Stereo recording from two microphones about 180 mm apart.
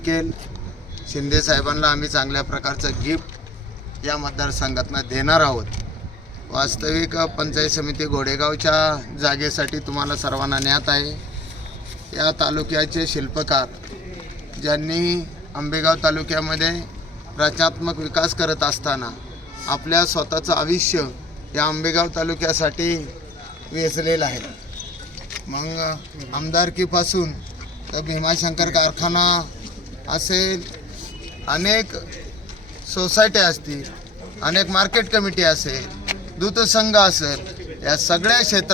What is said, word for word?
शिंदे साहेबांना आम्ही चांगल्या प्रकारचं गिफ्ट या मतदारसंघातनं देणार आहोत। वास्तविक पंचायत समिती घोडेगावच्या जागेसाठी तुम्हाला सर्वांना ज्ञात आहे, या तालुक्याचे शिल्पकार ज्यांनी आंबेगाव तालुक्यामध्ये रचनात्मक विकास करत असताना आपल्या स्वतःचं आयुष्य या आंबेगाव तालुक्यासाठी वेचलेलं आहे। मग आमदारकीपासून तर भीमाशंकर कारखाना असेल, अनेक सोसायट्या असतील, अनेक मार्केट कमिटी असेल, दूध संघ असेल, या सगळ्या क्षेत्रात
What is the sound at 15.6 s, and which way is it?
A man's voice, 10° right (ahead or behind).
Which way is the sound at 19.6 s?
20° left (ahead or behind).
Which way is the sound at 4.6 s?
10° left (ahead or behind).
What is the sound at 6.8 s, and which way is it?
A man's voice, 10° left (ahead or behind).